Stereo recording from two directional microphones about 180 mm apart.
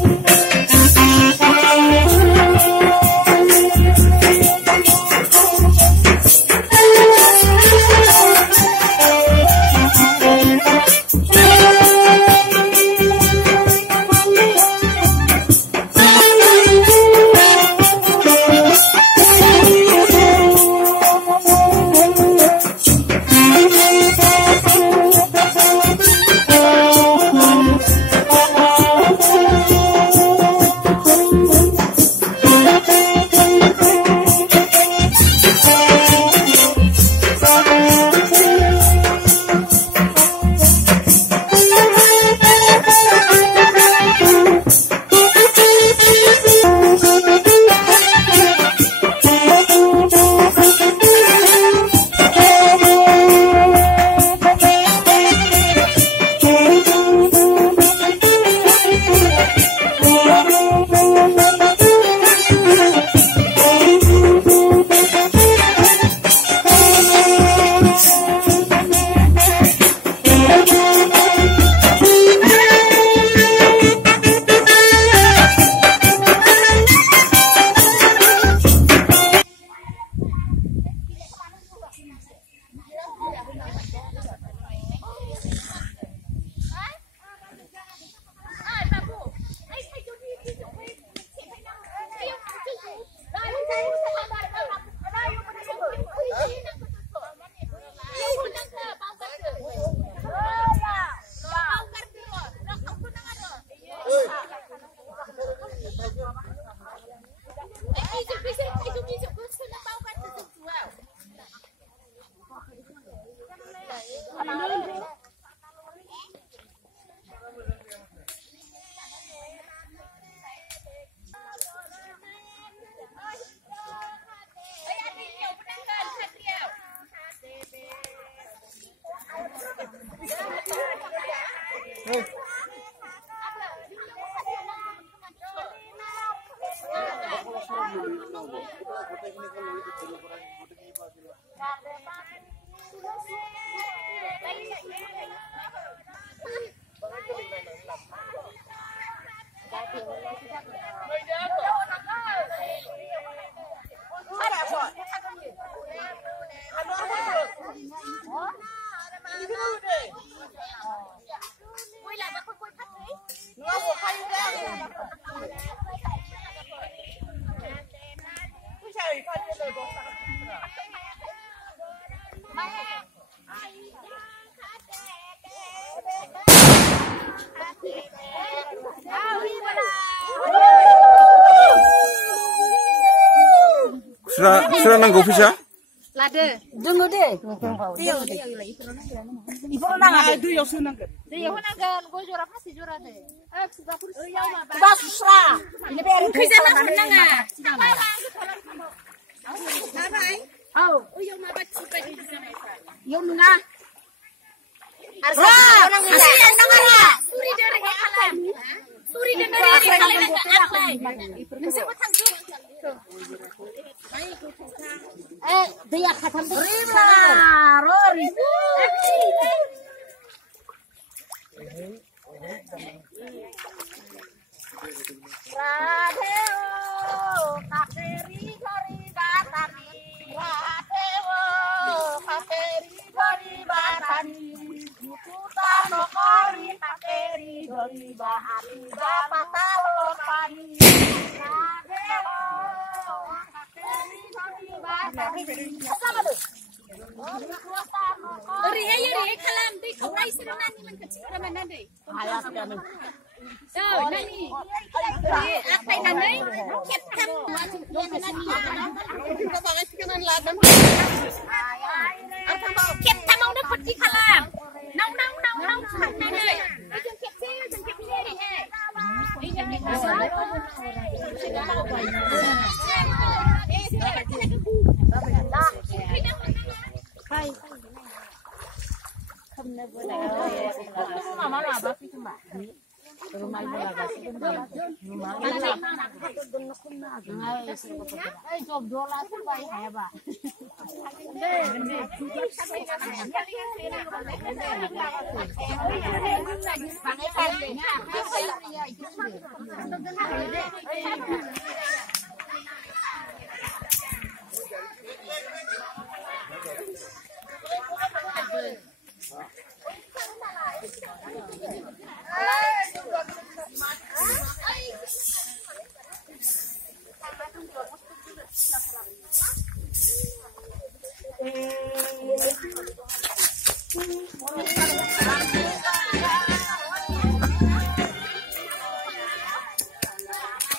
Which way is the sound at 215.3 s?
35° right (ahead or behind).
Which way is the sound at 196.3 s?
65° right (ahead or behind).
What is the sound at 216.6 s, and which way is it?
Speech, 65° right (ahead or behind).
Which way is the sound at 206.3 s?
30° right (ahead or behind).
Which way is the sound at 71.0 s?
15° left (ahead or behind).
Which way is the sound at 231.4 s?
5° right (ahead or behind).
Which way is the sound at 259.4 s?
50° right (ahead or behind).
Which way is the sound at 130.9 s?
45° right (ahead or behind).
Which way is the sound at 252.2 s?
10° left (ahead or behind).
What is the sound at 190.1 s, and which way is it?
Speech, 40° left (ahead or behind).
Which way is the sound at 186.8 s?
20° left (ahead or behind).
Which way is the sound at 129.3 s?
15° right (ahead or behind).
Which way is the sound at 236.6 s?
15° right (ahead or behind).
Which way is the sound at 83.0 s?
25° right (ahead or behind).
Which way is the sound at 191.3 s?
5° left (ahead or behind).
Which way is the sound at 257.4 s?
50° right (ahead or behind).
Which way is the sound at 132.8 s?
15° right (ahead or behind).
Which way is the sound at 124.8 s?
60° right (ahead or behind).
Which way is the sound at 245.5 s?
25° right (ahead or behind).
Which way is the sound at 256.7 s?
70° right (ahead or behind).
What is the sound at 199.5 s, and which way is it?
Speech, 60° right (ahead or behind).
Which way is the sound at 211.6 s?
25° right (ahead or behind).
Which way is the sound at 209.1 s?
25° right (ahead or behind).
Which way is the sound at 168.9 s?
10° right (ahead or behind).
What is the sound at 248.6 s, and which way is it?
A woman's voice, 60° right (ahead or behind).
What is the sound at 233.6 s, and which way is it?
Music, 10° right (ahead or behind).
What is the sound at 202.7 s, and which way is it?
Speech, 55° right (ahead or behind).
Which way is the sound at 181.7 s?
45° right (ahead or behind).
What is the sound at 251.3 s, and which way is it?
Speech, 50° right (ahead or behind).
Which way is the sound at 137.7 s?
Centre (ahead or behind).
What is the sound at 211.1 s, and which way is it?
Speech, 45° right (ahead or behind).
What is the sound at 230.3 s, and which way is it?
Music, 5° right (ahead or behind).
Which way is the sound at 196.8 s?
45° right (ahead or behind).